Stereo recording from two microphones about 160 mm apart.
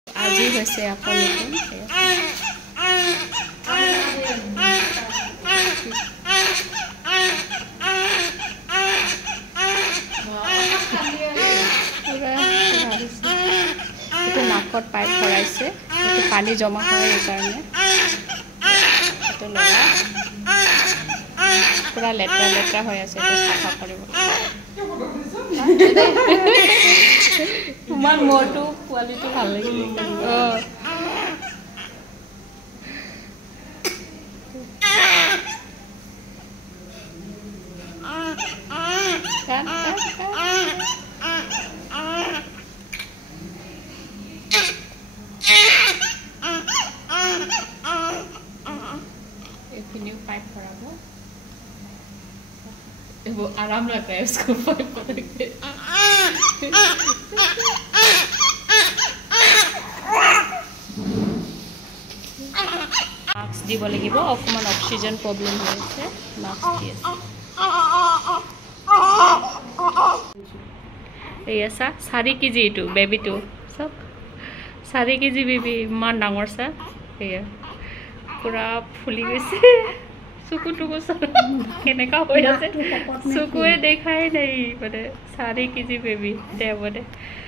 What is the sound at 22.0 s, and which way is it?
Laughter, 10° right (ahead or behind).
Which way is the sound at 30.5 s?
20° left (ahead or behind).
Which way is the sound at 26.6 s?
20° left (ahead or behind).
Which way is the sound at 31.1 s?
15° left (ahead or behind).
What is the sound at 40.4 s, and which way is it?
Baby cry, 5° left (ahead or behind).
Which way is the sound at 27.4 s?
15° right (ahead or behind).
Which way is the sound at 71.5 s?
10° left (ahead or behind).